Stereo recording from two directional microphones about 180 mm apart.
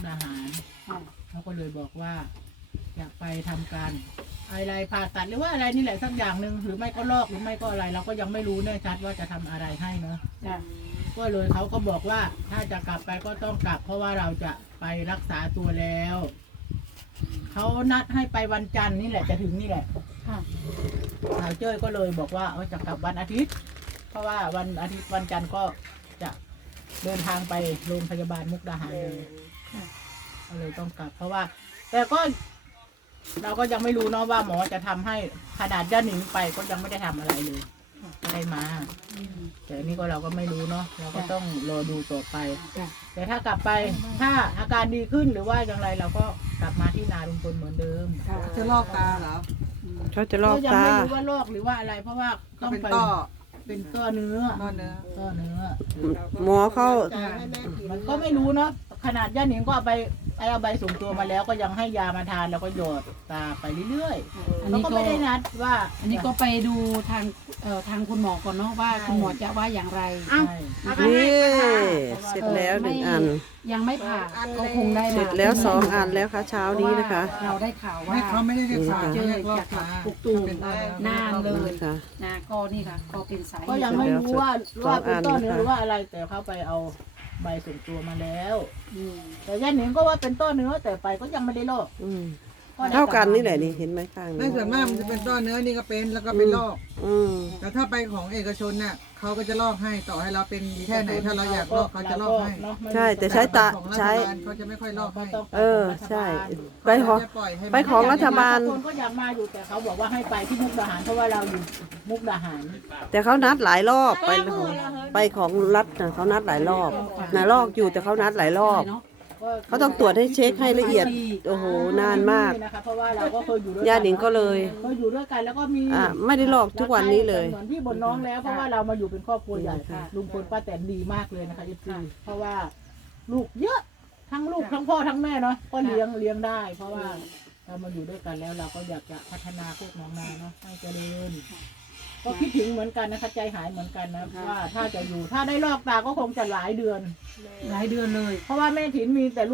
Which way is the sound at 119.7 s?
20° right (ahead or behind).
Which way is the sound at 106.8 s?
15° right (ahead or behind).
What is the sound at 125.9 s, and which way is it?
Speech, 20° right (ahead or behind).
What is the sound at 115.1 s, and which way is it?
A woman's voice, 20° right (ahead or behind).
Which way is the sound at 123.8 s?
5° right (ahead or behind).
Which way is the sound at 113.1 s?
10° left (ahead or behind).